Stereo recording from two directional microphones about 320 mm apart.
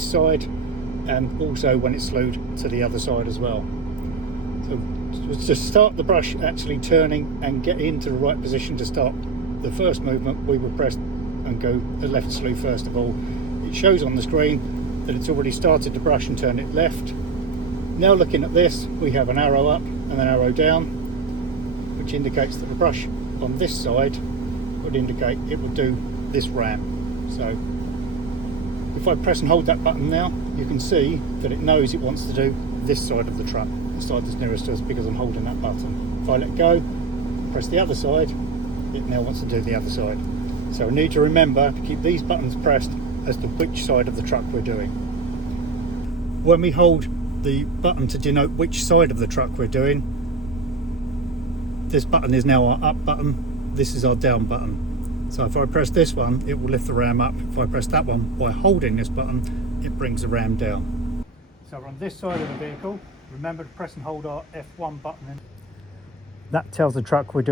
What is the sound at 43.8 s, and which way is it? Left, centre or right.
Speech, right.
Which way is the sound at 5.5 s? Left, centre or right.
Right.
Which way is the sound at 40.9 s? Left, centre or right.
Right.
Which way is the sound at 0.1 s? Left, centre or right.
Right.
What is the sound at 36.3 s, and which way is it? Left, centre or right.
Speech, right.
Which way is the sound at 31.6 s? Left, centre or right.
Right.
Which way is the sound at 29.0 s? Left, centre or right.
Right.